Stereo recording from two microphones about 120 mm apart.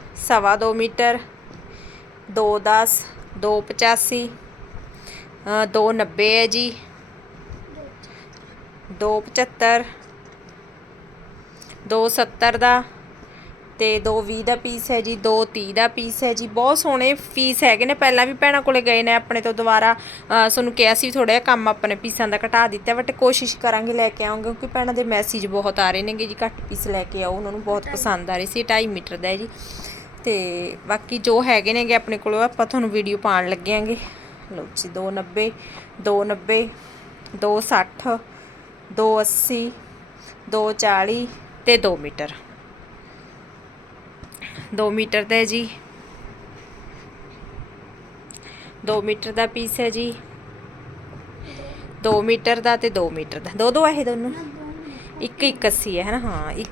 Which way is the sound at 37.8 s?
20° right (ahead or behind).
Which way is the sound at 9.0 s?
15° right (ahead or behind).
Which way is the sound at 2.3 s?
20° right (ahead or behind).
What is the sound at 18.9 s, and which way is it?
A woman's voice, 15° right (ahead or behind).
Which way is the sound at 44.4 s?
15° right (ahead or behind).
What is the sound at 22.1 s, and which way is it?
A woman's voice, 15° right (ahead or behind).